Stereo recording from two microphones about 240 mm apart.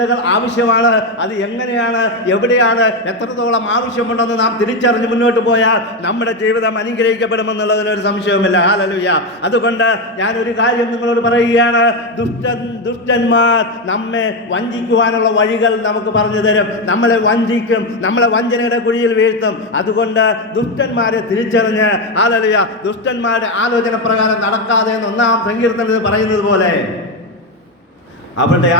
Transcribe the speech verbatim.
ആവശ്യമാണ്. അത് എങ്ങനെയാണ്, എവിടെയാണ്, എത്രത്തോളം ആവശ്യമുണ്ടെന്ന് നാം തിരിച്ചറിഞ്ഞ് മുന്നോട്ട് പോയാൽ നമ്മുടെ ജീവിതം അനുഗ്രഹിക്കപ്പെടുമെന്നുള്ളതിനൊരു സംശയവുമില്ല. ഹല്ലേലൂയ. അതുകൊണ്ട് ഞാനൊരു കാര്യം നിങ്ങളോട് പറയുകയാണ്. ദുഷ്ടൻ ദുഷ്ടന്മാർ നമ്മെ വഞ്ചിക്കുവാനുള്ള വഴികൾ നമുക്ക് പറഞ്ഞു തരും. നമ്മളെ വഞ്ചിക്കും, നമ്മളെ വഞ്ചനയുടെ കുഴിയിൽ വീഴ്ത്തും. അതുകൊണ്ട് ദുഷ്ടന്മാരെ തിരിച്ചറിഞ്ഞ്, ഹല്ലേലൂയ, ദുഷ്ടന്മാരുടെ ആലോചന പ്രകാരം നടക്കാതെ എന്ന് ഒന്നാം സങ്കീർത്തനത്തിൽ പറയുന്നത് പോലെ അവരുടെ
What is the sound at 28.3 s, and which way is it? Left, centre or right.
A man's voice, left.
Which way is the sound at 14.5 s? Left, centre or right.
Left.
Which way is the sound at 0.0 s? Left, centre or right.
Left.